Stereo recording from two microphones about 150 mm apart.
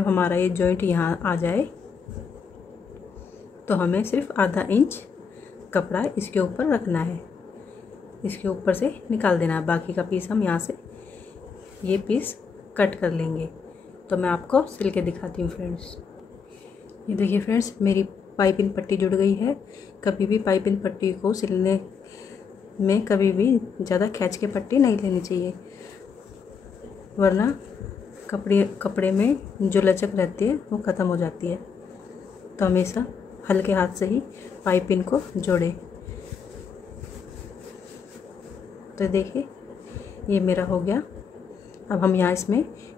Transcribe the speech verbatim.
हमारा ये जॉइंट यहाँ आ जाए तो हमें सिर्फ आधा इंच कपड़ा इसके ऊपर रखना है, इसके ऊपर से निकाल देना है। बाकी का पीस हम यहाँ से ये पीस कट कर लेंगे। तो मैं आपको सिल के दिखाती हूँ फ्रेंड्स। ये देखिए फ्रेंड्स, मेरी पाइपिंग पट्टी जुड़ गई है। कभी भी पाइपिंग पट्टी को सिलने में कभी भी ज़्यादा खींच के पट्टी नहीं लेनी चाहिए, वरना कपड़े कपड़े में जो लचक रहती है वो ख़त्म हो जाती है। तो हमेशा हल्के हाथ से ही पाइपिंग को जोड़ें। तो देखिए ये मेरा हो गया। अब हम यहाँ इसमें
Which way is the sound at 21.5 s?
20° left (ahead or behind).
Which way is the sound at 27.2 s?
20° left (ahead or behind).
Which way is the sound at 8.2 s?
10° left (ahead or behind).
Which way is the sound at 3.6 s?
15° left (ahead or behind).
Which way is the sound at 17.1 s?
15° left (ahead or behind).